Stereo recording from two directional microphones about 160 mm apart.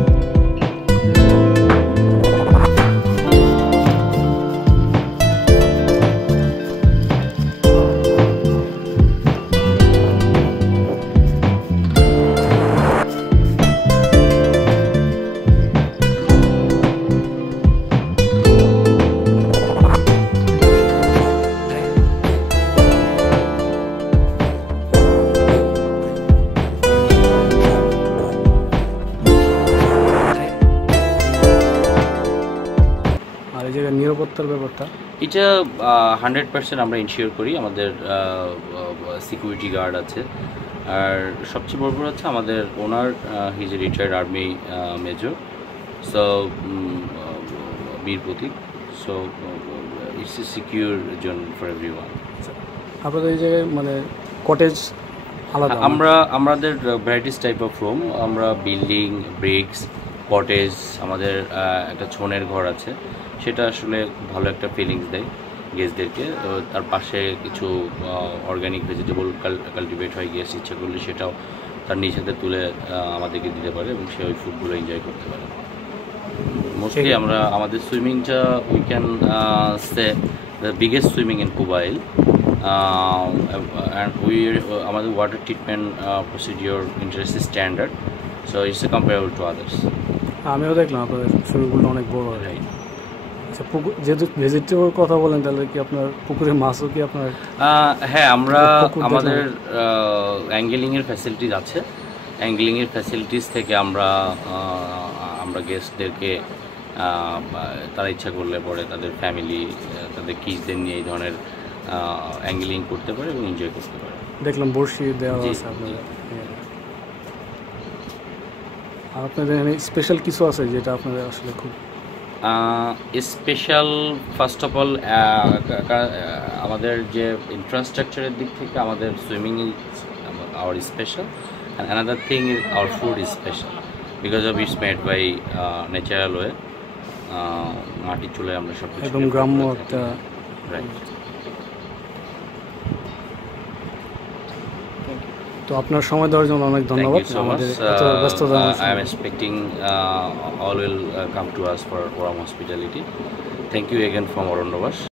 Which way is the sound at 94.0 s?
20° right (ahead or behind).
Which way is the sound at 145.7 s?
20° right (ahead or behind).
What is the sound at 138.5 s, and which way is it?
Speech, 10° right (ahead or behind).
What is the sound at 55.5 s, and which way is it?
A man's voice, 10° right (ahead or behind).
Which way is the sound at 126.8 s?
Centre (ahead or behind).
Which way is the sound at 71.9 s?
10° right (ahead or behind).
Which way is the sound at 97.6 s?
5° right (ahead or behind).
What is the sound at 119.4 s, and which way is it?
Speech, 20° right (ahead or behind).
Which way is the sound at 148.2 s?
20° right (ahead or behind).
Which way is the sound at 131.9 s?
10° right (ahead or behind).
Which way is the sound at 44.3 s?
5° right (ahead or behind).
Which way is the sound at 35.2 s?
5° right (ahead or behind).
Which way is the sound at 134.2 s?
5° right (ahead or behind).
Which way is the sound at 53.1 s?
25° right (ahead or behind).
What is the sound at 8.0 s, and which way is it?
Music, centre (ahead or behind).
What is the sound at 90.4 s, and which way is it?
Speech, 10° right (ahead or behind).